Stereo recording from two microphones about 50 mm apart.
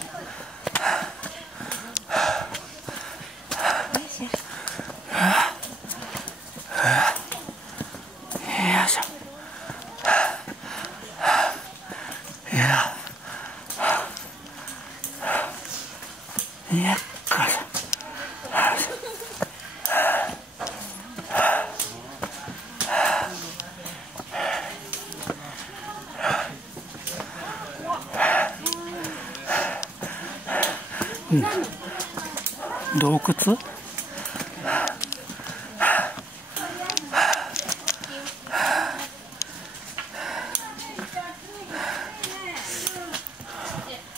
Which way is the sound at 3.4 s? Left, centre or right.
Centre.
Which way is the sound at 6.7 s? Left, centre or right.
Centre.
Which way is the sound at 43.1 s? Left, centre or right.
Centre.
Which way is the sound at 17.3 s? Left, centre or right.
Left.